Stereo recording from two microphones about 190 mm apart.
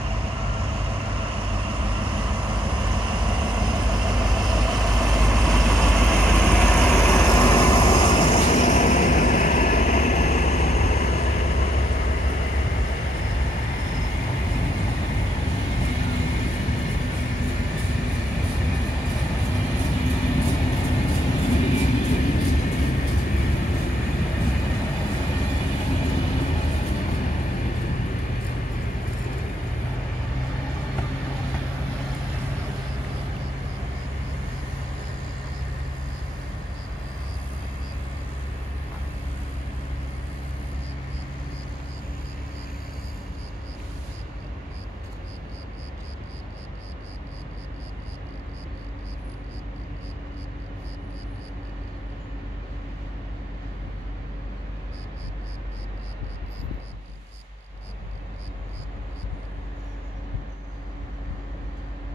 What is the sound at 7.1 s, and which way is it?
Vehicle, 20° left (ahead or behind).